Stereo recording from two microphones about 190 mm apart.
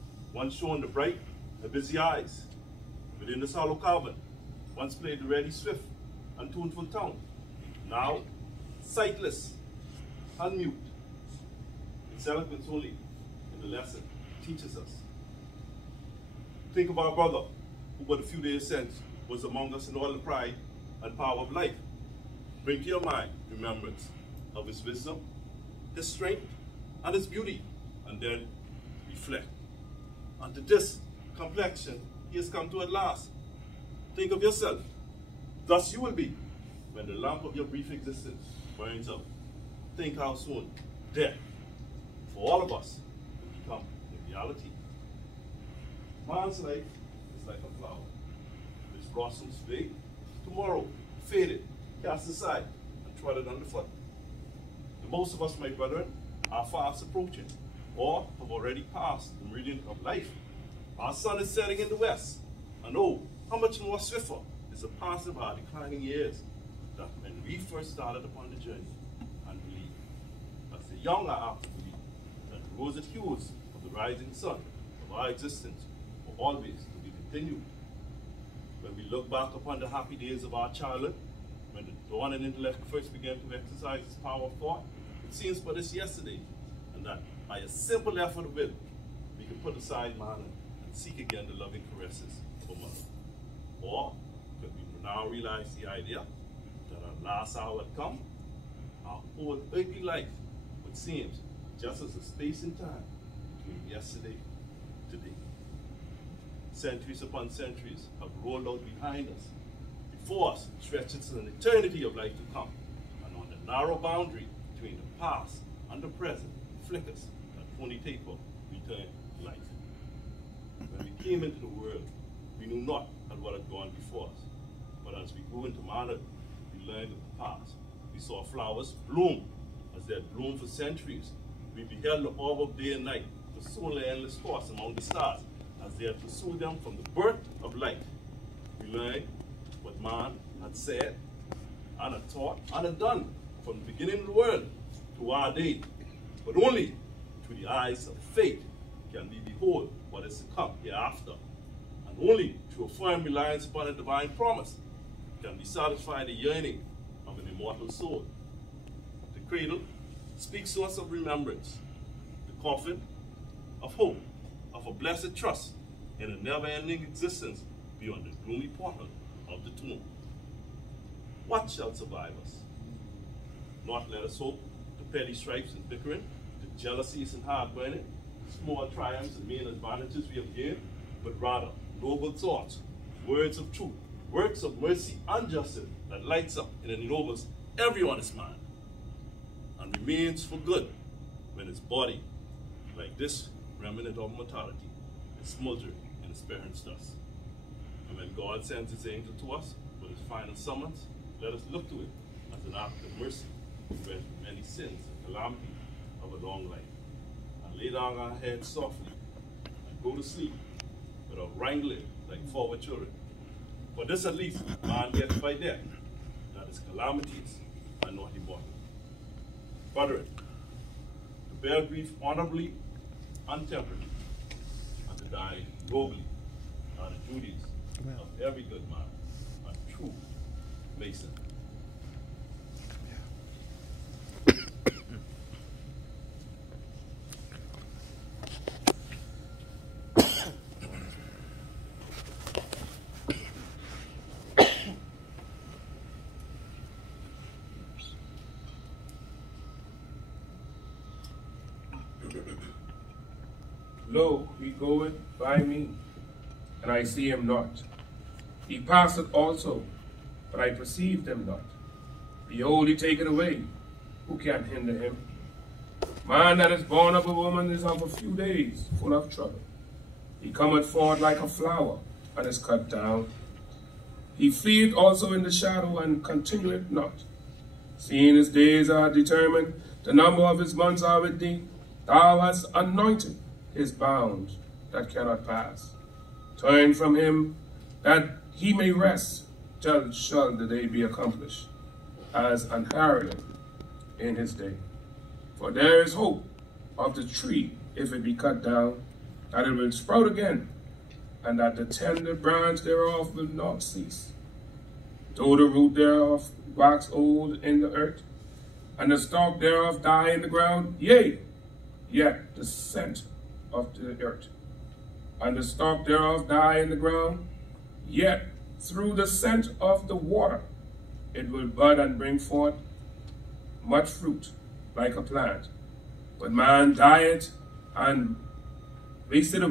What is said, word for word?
One showing the bright and busy eyes within this hollow carbon. Once played really swift and tuneful tongue. Now, sightless, unmute. It's eloquence only in the lesson teaches us. Think of our brother, who but a few days since was among us in all the pride and power of life. Bring to your mind remembrance of his wisdom, his strength, and his beauty, and then reflect. And to this complexion he has come to at last. Think of yourself. Thus you will be when the lamp of your brief existence burns out. Think how soon death, for all of us, will become a reality. Man's life is like a flower, which blossoms today, tomorrow, faded, cast aside, and trodden underfoot. And most of us, my brethren, are fast approaching, or have already passed the meridian of life. Our sun is setting in the west, and oh, how much more swifter is the passing of our declining years than when we first started upon the journey and believed. As the young are apt to believe that the roseate hues of the rising sun of our existence will always to be continued. When we look back upon the happy days of our childhood, when the dawning intellect first began to exercise its power of thought, it seems but as yesterday, and that by a simple effort of will, we can put aside manna and seek again the loving caresses of a mother. Or could we now realize the idea that our last hour had come, our whole earthly life would seem just as a space and time between yesterday and today. Centuries upon centuries have rolled out behind us. Before us stretches an eternity of life to come, and on the narrow boundary between the past and the present flickers that phony taper return to life. When we came into the world, we knew not at what had gone before us, but as we grew into manhood, we learned of the past. We saw flowers bloom as they had bloomed for centuries. We beheld the orb of day and night, pursuing the endless course among the stars, as they had pursued them from the birth of light. We learned what man had said, and had taught, and had done from the beginning of the world to our day. But only through the eyes of faith can we behold what is to come hereafter. And only through a firm reliance upon a divine promise can we satisfy the yearning of an immortal soul. The cradle speaks to us of remembrance, the coffin of hope, of a blessed trust in a never-ending existence beyond the gloomy portal of the tomb. What shall survive us? Lord, let us hope the petty stripes and bickering, the jealousies and hard-burning, small triumphs and main advantages we have gained, but rather noble thoughts, words of truth, works of mercy and justice that lights up and ennobles every honest man and remains for good when his body, like this remnant of mortality, is smoldered in his parents' dust. And when God sends his angel to us with his final summons, let us look to it as an act of mercy to prevent many sins and calamities of a long life, and lay down our heads softly and go to sleep without wrangling like forward children. For this at least man gets by death, that his calamities are not immortal. Brethren, to bear grief honorably and temperately, and to die nobly are the duties of every good man and true Mason. Lo, he goeth by me, and I see him not. He passeth also, but I perceive him not. Behold, he taketh away. Who can hinder him? Man that is born of a woman is of a few days, full of trouble. He cometh forth like a flower, and is cut down. He fleeth also in the shadow, and continueth not. Seeing his days are determined, the number of his months are with thee. Thou hast anointed his bounds that cannot pass. Turn from him that he may rest, till shall the day be accomplished, as an harlot in his day. For there is hope of the tree, if it be cut down, that it will sprout again, and that the tender branch thereof will not cease. Though the root thereof wax old in the earth, and the stalk thereof die in the ground, yea, yet the scent of the earth, and the stalk thereof die in the ground, yet through the scent of the water it will bud and bring forth much fruit like a plant. But man dieth and wasted away.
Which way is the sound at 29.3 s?
Centre (ahead or behind).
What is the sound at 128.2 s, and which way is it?
A man's voice, 5° right (ahead or behind).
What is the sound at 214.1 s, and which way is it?
A man's voice, centre (ahead or behind).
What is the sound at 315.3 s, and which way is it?
A man's voice, centre (ahead or behind).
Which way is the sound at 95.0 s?
Centre (ahead or behind).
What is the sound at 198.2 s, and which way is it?
A man's voice, 5° right (ahead or behind).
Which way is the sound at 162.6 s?
Centre (ahead or behind).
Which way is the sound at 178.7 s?
5° right (ahead or behind).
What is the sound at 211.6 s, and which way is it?
A man's voice, centre (ahead or behind).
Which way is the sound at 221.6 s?
5° right (ahead or behind).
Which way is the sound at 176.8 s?
5° right (ahead or behind).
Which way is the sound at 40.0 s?
Centre (ahead or behind).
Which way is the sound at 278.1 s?
Centre (ahead or behind).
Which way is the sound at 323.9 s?
Centre (ahead or behind).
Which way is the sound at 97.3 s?
Centre (ahead or behind).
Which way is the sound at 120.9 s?
5° right (ahead or behind).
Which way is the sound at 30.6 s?
Centre (ahead or behind).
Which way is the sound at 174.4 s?
5° right (ahead or behind).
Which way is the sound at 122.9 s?
5° right (ahead or behind).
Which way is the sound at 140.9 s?
5° right (ahead or behind).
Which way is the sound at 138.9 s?
Centre (ahead or behind).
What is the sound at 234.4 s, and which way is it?
Cough, 10° right (ahead or behind).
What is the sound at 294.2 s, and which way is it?
A man's voice, centre (ahead or behind).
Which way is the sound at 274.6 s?
Centre (ahead or behind).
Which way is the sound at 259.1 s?
Centre (ahead or behind).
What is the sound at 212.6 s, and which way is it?
A man's voice, centre (ahead or behind).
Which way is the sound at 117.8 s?
5° right (ahead or behind).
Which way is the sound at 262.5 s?
Centre (ahead or behind).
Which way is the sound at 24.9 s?
Centre (ahead or behind).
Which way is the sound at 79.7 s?
5° right (ahead or behind).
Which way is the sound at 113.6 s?
5° right (ahead or behind).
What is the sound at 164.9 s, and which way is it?
A man's voice, centre (ahead or behind).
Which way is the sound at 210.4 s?
5° right (ahead or behind).